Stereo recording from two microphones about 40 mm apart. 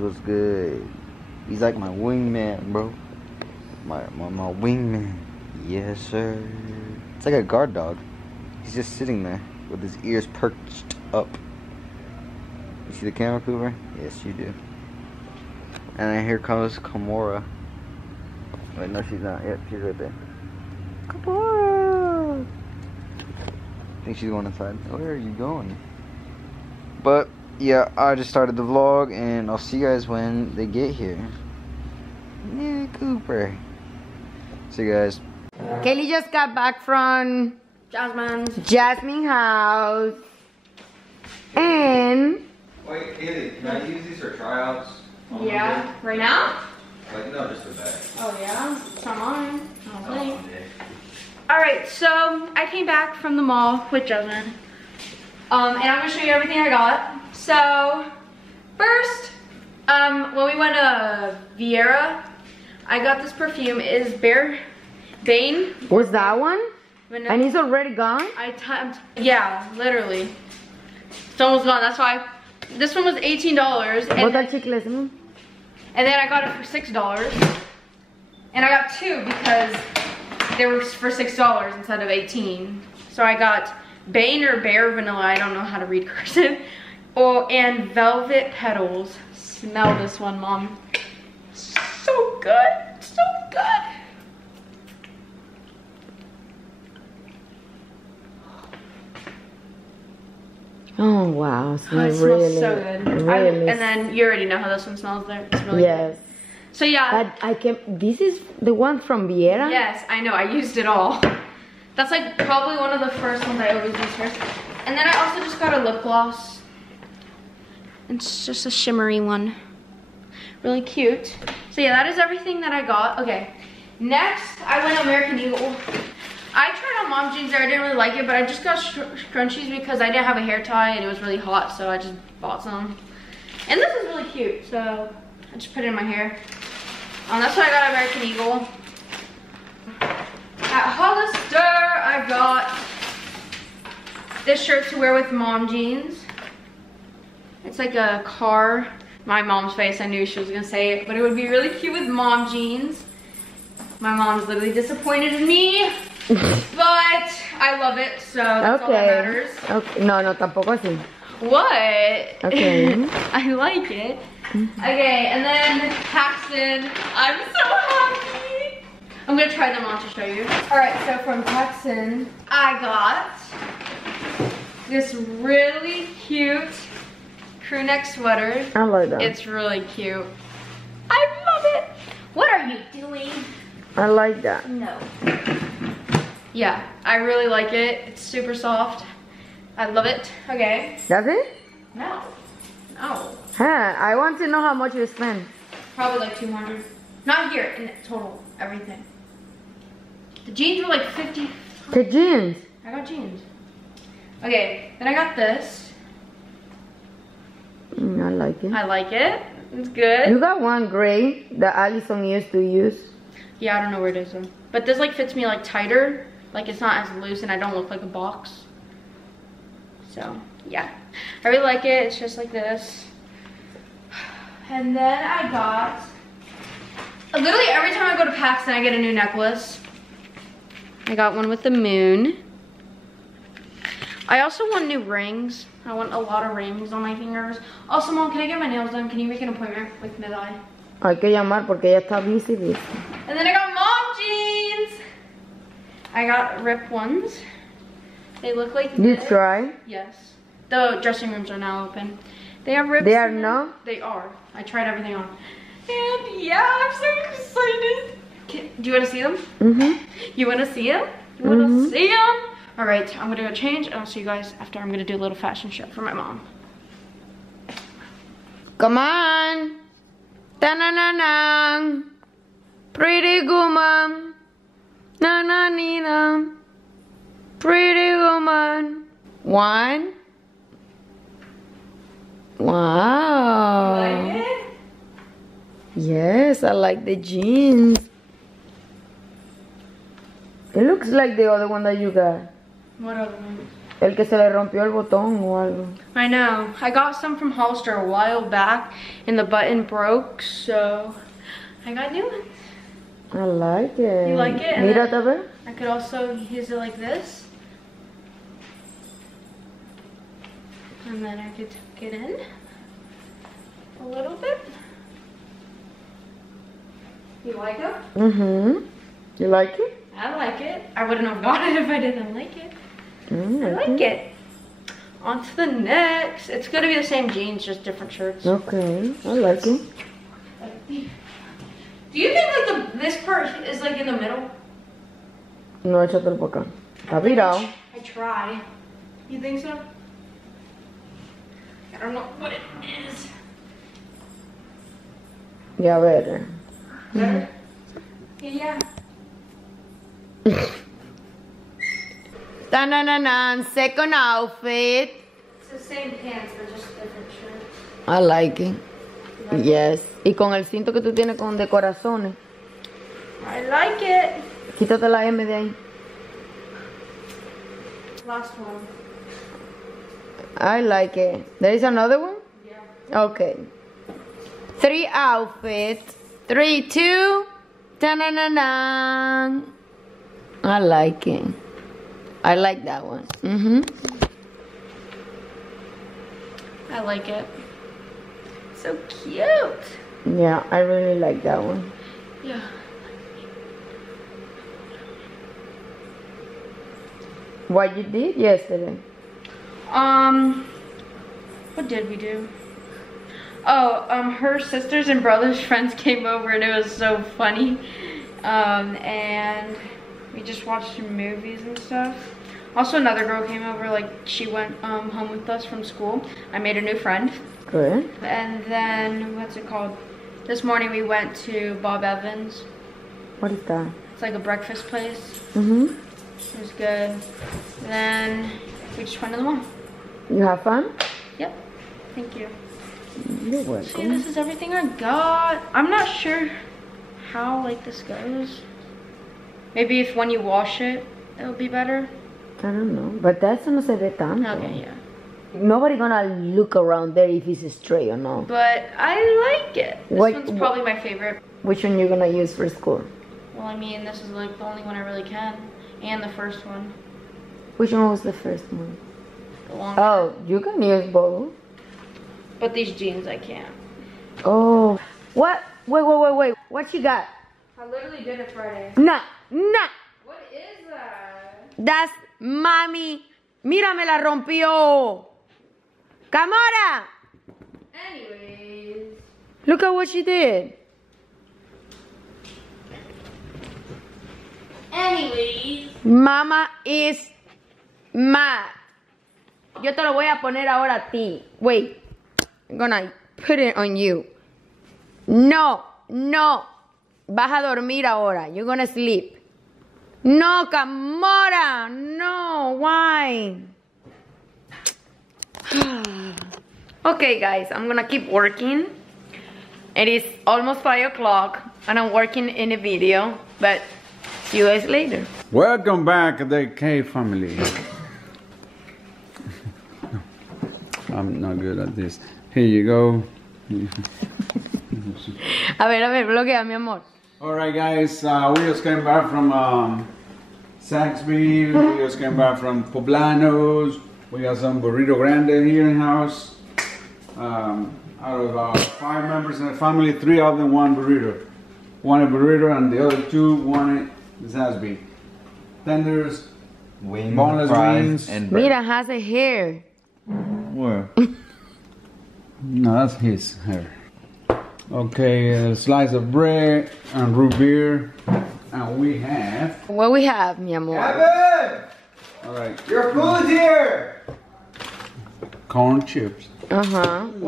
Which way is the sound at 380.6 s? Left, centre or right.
Centre.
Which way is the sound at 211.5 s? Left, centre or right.
Right.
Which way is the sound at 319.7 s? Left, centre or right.
Centre.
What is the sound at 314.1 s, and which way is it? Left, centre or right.
Speech, centre.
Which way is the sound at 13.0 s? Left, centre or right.
Left.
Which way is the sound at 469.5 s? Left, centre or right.
Right.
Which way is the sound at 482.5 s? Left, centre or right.
Centre.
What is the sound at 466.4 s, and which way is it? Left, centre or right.
Speech, right.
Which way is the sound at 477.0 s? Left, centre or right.
Centre.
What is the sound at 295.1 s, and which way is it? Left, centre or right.
Speech, right.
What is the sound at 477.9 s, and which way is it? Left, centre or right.
Speech, left.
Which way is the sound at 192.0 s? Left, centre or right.
Centre.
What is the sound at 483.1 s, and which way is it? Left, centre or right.
Clip-clop, centre.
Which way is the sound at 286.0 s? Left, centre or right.
Centre.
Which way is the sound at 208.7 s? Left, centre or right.
Centre.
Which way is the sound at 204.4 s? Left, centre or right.
Centre.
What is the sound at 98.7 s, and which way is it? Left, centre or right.
Music, centre.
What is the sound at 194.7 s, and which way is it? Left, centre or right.
A woman's voice, centre.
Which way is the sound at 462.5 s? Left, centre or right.
Centre.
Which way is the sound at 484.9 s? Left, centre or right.
Left.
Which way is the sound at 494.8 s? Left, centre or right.
Centre.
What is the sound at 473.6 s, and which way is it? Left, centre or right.
A man's voice, right.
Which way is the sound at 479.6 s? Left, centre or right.
Right.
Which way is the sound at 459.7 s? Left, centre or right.
Centre.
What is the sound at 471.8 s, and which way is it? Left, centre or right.
A woman's voice, right.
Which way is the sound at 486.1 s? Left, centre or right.
Right.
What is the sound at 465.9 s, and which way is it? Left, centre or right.
A man's voice, right.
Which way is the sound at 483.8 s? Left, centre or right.
Centre.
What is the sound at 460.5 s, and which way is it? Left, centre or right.
A woman's voice, centre.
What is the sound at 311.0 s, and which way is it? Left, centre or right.
Speech, centre.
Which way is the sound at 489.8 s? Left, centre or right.
Right.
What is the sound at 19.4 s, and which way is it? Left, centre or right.
Speech, centre.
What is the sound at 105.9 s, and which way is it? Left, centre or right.
Speech, centre.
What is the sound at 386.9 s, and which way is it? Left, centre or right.
A man's voice, centre.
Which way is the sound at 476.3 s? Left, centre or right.
Right.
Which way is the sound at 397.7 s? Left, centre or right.
Centre.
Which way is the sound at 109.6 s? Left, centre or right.
Centre.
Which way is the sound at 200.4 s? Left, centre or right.
Centre.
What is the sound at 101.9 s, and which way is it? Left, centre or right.
Speech, centre.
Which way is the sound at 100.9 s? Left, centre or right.
Right.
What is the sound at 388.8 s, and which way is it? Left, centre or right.
A man's voice, centre.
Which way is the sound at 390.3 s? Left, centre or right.
Right.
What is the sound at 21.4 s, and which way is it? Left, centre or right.
Cat, centre.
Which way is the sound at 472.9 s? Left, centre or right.
Right.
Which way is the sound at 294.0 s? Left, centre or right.
Right.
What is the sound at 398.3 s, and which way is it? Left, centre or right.
A woman's voice, right.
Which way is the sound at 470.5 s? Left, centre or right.
Centre.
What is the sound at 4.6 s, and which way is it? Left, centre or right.
Speech, left.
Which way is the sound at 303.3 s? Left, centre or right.
Right.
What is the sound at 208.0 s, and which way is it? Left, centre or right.
Speech, centre.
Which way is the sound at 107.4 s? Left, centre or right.
Right.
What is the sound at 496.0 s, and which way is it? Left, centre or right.
A woman's voice, centre.